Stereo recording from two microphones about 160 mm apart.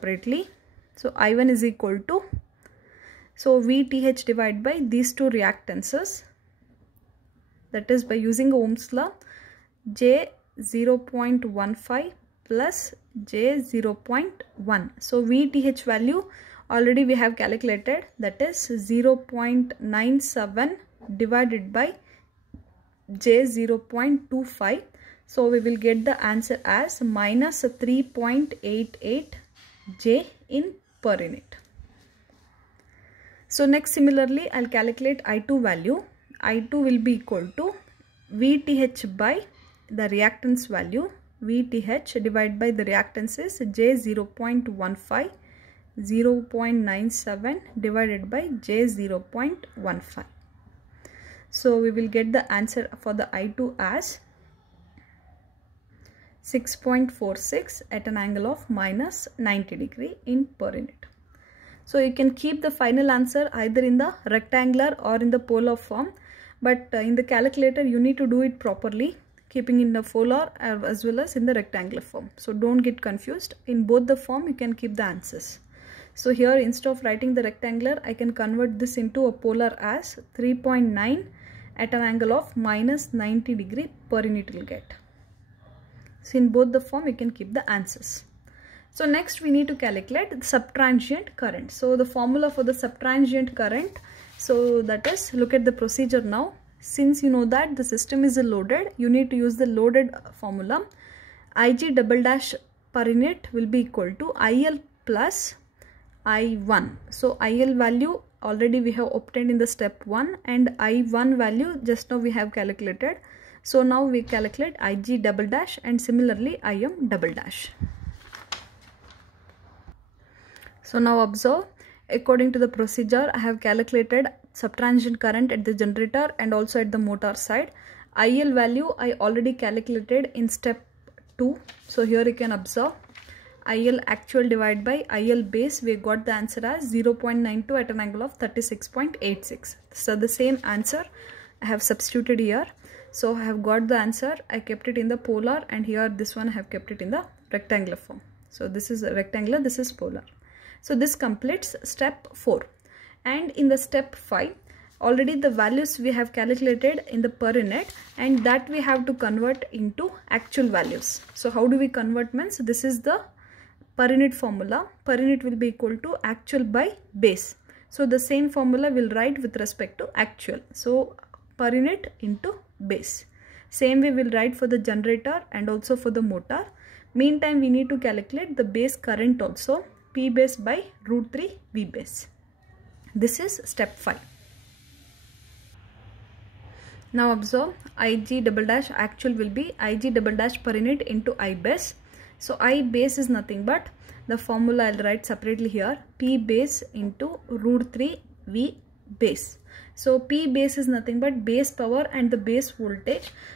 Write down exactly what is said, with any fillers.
separately. So I one is equal to, so V T H divided by these two reactances, that is by using Ohm's law, J zero point one five plus J zero point one. So V T H value already we have calculated, that is zero point nine seven divided by J zero point two five. So we will get the answer as minus three point eight eight J in per unit. So next similarly I'll calculate I two value. I two will be equal to V T H by the reactance value. V T H divided by the reactance is J zero point one five, zero point nine seven divided by J zero point one five. So we will get the answer for the I two as six point four six at an angle of minus ninety degree in per unit. So you can keep the final answer either in the rectangular or in the polar form, but uh, in the calculator you need to do it properly, keeping in the polar as well as in the rectangular form. So don't get confused. In both the form you can keep the answers. So here instead of writing the rectangular, I can convert this into a polar as three point nine at an angle of minus ninety degree per unit will get. So in both the form you can keep the answers. So next we need to calculate the subtransient current. So the formula for the subtransient current, so that is, look at the procedure now. Since you know that the system is loaded, you need to use the loaded formula. I G double dash per unit will be equal to I L plus I one. So I L value already we have obtained in the step one, and I one value just now we have calculated. So now we calculate I G double dash and similarly I M double dash. So now observe, according to the procedure I have calculated subtransient current at the generator and also at the motor side. I L value I already calculated in step two. So here you can observe I L actual divided by I L base, we got the answer as zero point nine two at an angle of thirty-six point eight six. So the same answer I have substituted here. So I have got the answer, I kept it in the polar, and here this one I have kept it in the rectangular form. So this is rectangular, this is polar. So this completes step four. And in the step five, already the values we have calculated in the per unit, and that we have to convert into actual values. So how do we convert means, this is the per unit formula. Per unit will be equal to actual by base. So the same formula will write with respect to actual. So per unit into base. Same way we will write for the generator and also for the motor. Meantime we need to calculate the base current also. P base by root three V base. This is step five. Now observe, I G double dash actual will be I G double dash per unit into I base. So I base is nothing but the formula I will write separately here, P base into root three V base. So P base is nothing but base power and the base voltage.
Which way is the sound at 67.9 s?
40° right (ahead or behind).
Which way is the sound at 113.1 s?
45° right (ahead or behind).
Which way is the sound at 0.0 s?
40° right (ahead or behind).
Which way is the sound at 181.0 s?
45° right (ahead or behind).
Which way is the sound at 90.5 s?
45° right (ahead or behind).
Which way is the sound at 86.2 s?
45° right (ahead or behind).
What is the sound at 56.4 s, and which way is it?
A woman's voice, 45° right (ahead or behind).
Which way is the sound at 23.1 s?
45° right (ahead or behind).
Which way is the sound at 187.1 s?
45° right (ahead or behind).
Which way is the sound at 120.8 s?
40° right (ahead or behind).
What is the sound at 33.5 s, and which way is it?
Speech, 45° right (ahead or behind).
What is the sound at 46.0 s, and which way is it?
A woman's voice, 45° right (ahead or behind).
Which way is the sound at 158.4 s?
50° right (ahead or behind).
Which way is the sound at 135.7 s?
45° right (ahead or behind).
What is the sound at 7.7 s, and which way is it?
Speech, 50° right (ahead or behind).